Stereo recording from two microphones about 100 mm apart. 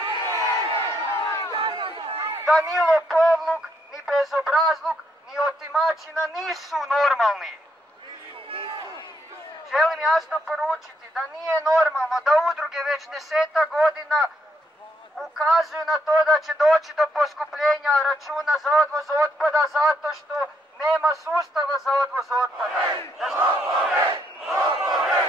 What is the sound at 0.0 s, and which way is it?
Crowd, 55° right (ahead or behind).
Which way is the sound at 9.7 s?
Centre (ahead or behind).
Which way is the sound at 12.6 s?
Centre (ahead or behind).